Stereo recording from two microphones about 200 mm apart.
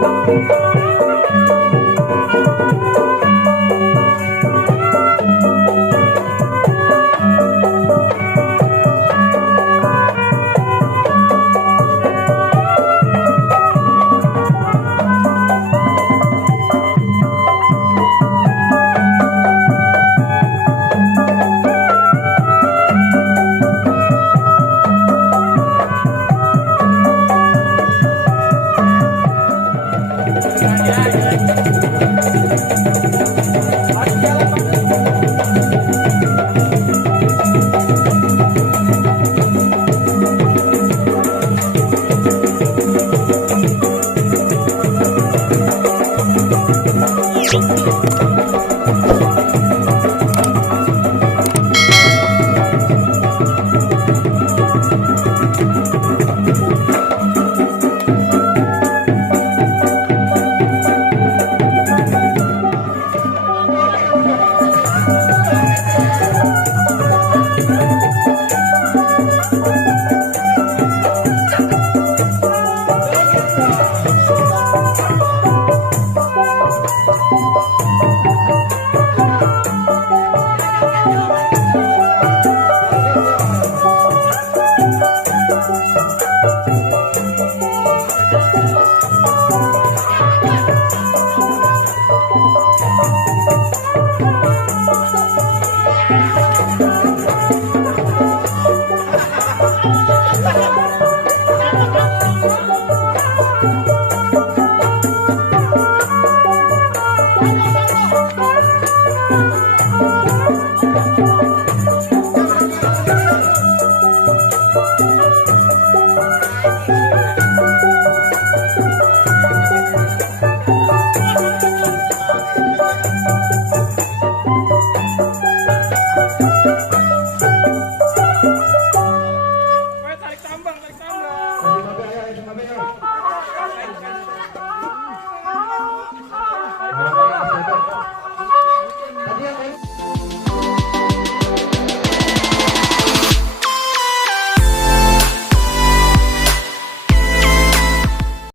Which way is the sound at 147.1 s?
Centre (ahead or behind).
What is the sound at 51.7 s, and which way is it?
Music, centre (ahead or behind).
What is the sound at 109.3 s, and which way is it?
Music, 45° right (ahead or behind).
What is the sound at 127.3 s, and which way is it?
Music, 45° right (ahead or behind).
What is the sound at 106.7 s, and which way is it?
Music, 45° right (ahead or behind).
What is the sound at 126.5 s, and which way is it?
Music, 50° right (ahead or behind).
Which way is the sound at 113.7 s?
45° right (ahead or behind).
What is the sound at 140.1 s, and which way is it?
Music, centre (ahead or behind).